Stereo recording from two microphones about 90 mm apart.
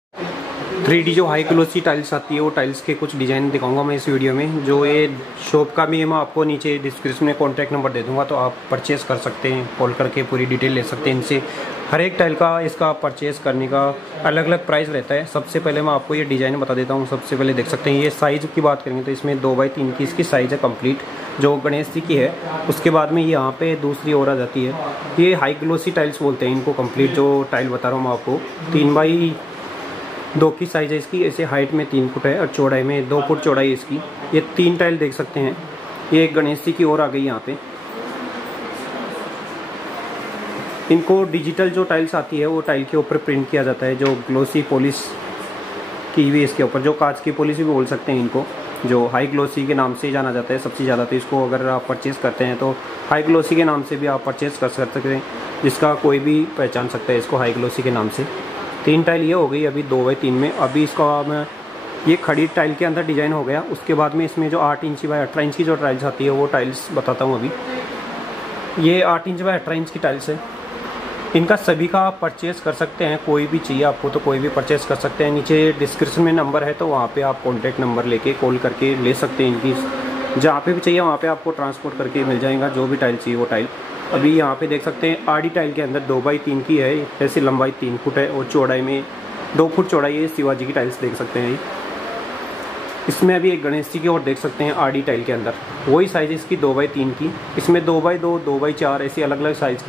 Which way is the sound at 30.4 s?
15° left (ahead or behind).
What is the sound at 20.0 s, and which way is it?
Speech, 10° left (ahead or behind).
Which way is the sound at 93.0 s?
20° left (ahead or behind).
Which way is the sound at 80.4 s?
15° left (ahead or behind).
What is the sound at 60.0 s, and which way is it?
Speech, 10° left (ahead or behind).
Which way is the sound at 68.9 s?
10° left (ahead or behind).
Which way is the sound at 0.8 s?
15° left (ahead or behind).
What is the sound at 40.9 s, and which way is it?
Speech, 20° left (ahead or behind).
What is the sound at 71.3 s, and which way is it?
Speech, 10° left (ahead or behind).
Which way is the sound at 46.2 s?
20° left (ahead or behind).